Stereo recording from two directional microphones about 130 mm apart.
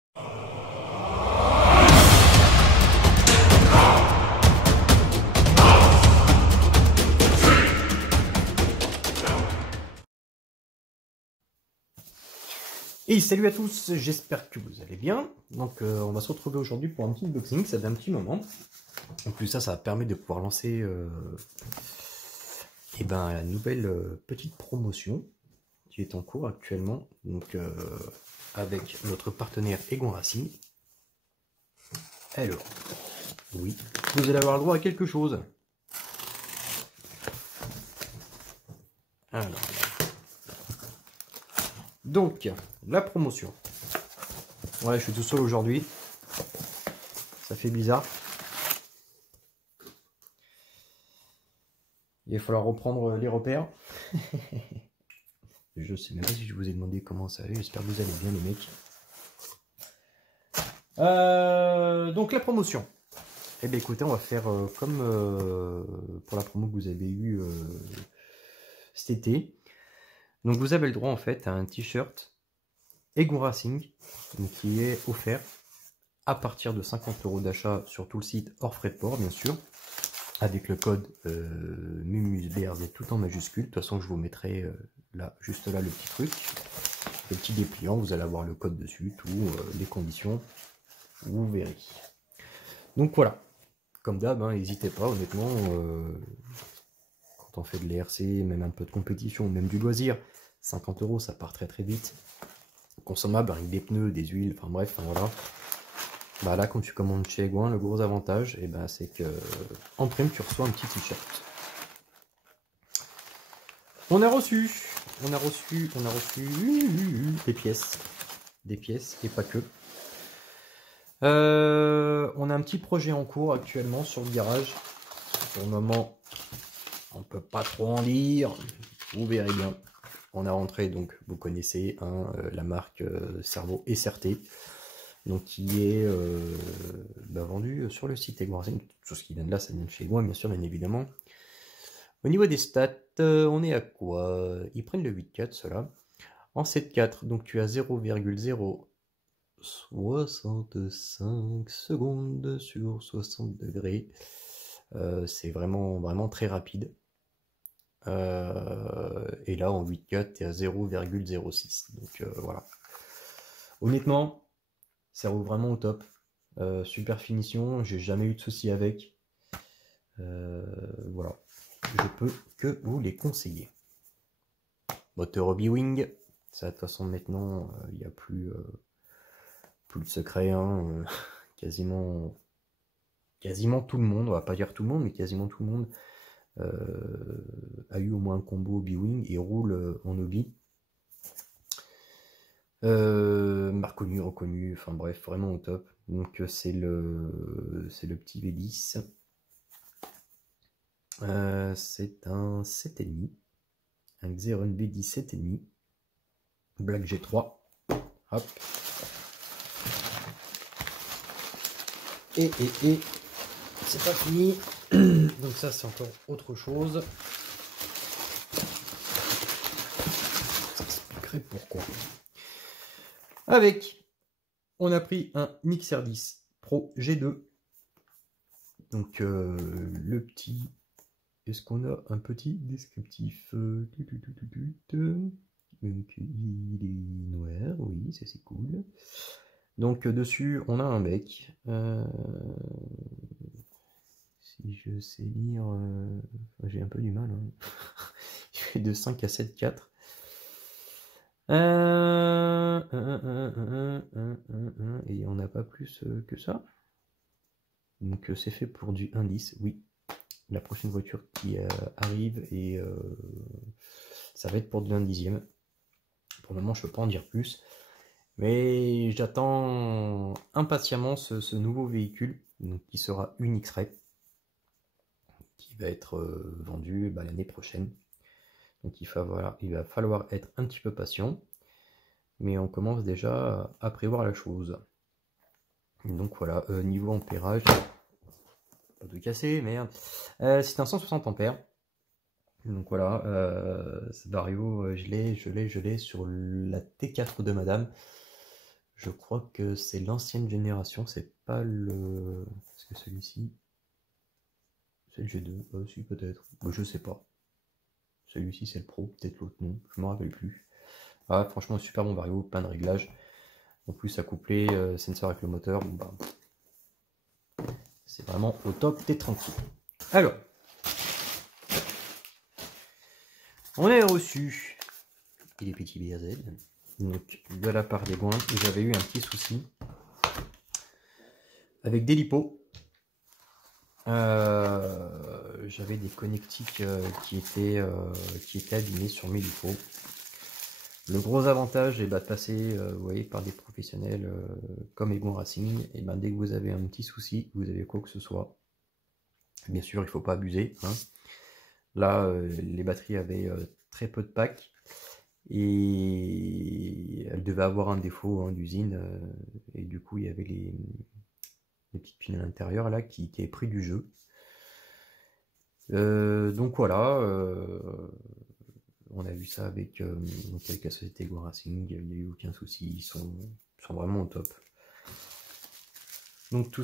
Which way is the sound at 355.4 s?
25° right (ahead or behind).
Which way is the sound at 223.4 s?
35° right (ahead or behind).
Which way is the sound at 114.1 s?
35° right (ahead or behind).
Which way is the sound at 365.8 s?
25° right (ahead or behind).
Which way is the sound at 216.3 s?
50° right (ahead or behind).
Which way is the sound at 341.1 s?
20° right (ahead or behind).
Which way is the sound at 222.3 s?
20° right (ahead or behind).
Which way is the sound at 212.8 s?
30° right (ahead or behind).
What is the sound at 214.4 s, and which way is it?
Speech, 40° right (ahead or behind).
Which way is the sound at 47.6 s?
20° right (ahead or behind).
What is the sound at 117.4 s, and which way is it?
Speech, 15° right (ahead or behind).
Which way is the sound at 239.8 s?
30° right (ahead or behind).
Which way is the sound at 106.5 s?
30° right (ahead or behind).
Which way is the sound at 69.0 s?
30° right (ahead or behind).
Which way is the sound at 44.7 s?
5° right (ahead or behind).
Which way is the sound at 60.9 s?
40° right (ahead or behind).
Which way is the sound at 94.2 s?
10° right (ahead or behind).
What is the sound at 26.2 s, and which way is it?
Speech, 15° left (ahead or behind).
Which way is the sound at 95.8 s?
35° right (ahead or behind).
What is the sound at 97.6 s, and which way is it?
Speech, 20° right (ahead or behind).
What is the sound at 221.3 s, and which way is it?
Speech, 35° right (ahead or behind).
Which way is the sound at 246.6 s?
35° right (ahead or behind).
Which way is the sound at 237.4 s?
30° right (ahead or behind).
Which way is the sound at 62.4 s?
15° right (ahead or behind).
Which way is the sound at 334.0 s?
35° right (ahead or behind).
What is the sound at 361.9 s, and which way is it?
Mantra, 20° right (ahead or behind).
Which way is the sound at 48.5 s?
10° right (ahead or behind).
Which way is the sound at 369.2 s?
20° right (ahead or behind).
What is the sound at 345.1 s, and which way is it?
Speech, 35° right (ahead or behind).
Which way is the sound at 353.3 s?
15° right (ahead or behind).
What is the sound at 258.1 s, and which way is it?
Mantra, 35° right (ahead or behind).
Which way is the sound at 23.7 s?
20° right (ahead or behind).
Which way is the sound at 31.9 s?
25° right (ahead or behind).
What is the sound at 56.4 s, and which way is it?
Speech, 10° left (ahead or behind).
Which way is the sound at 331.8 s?
15° left (ahead or behind).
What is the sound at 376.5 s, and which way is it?
Mantra, 25° right (ahead or behind).